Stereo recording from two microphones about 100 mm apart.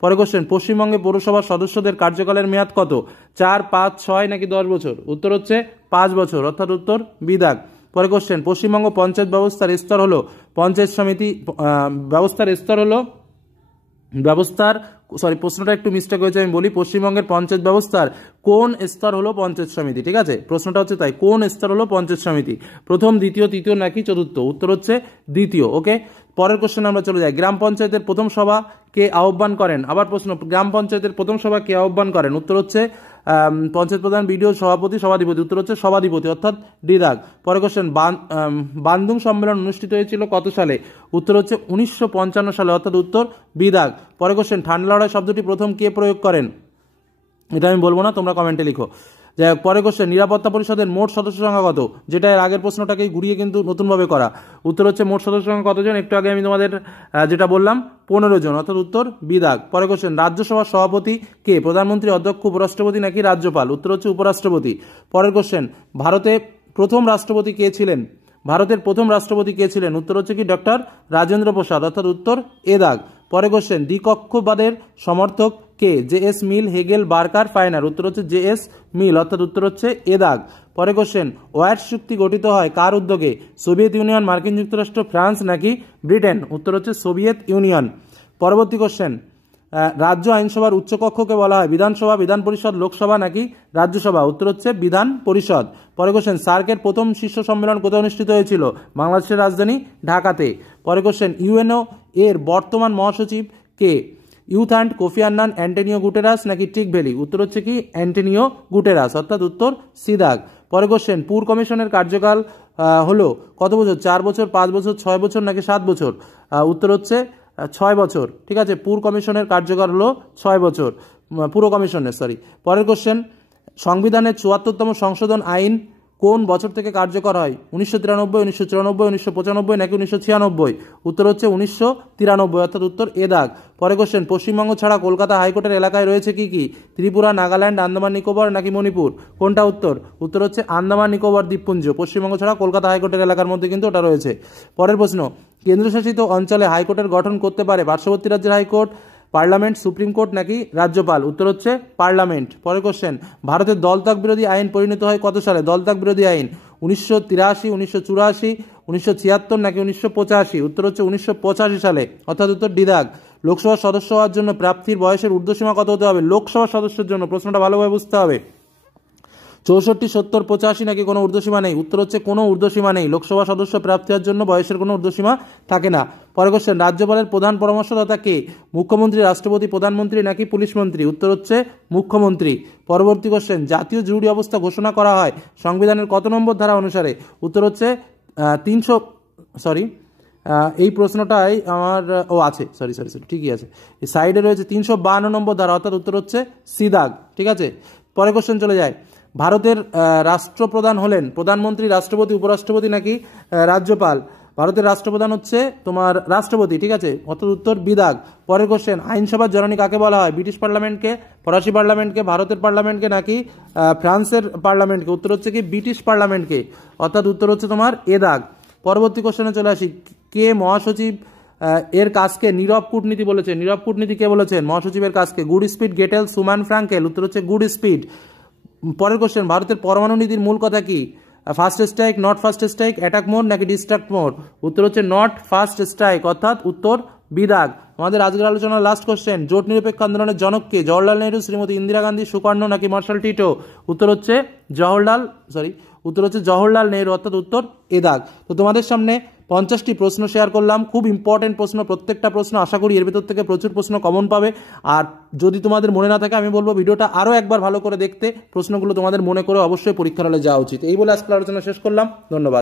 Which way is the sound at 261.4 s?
25° left (ahead or behind).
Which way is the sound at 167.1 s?
20° left (ahead or behind).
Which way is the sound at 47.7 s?
30° left (ahead or behind).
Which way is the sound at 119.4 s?
30° left (ahead or behind).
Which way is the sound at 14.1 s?
20° left (ahead or behind).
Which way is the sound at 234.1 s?
20° left (ahead or behind).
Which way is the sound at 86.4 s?
15° left (ahead or behind).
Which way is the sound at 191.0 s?
30° left (ahead or behind).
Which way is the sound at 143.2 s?
30° left (ahead or behind).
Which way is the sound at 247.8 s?
35° left (ahead or behind).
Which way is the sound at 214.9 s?
35° left (ahead or behind).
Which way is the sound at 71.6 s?
25° left (ahead or behind).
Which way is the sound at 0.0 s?
25° left (ahead or behind).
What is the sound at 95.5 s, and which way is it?
Speech, 30° left (ahead or behind).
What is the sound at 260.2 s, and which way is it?
Speech, 55° left (ahead or behind).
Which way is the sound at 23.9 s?
10° left (ahead or behind).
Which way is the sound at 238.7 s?
30° left (ahead or behind).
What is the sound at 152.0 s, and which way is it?
Speech, 30° left (ahead or behind).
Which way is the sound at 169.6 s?
35° left (ahead or behind).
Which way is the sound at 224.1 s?
30° left (ahead or behind).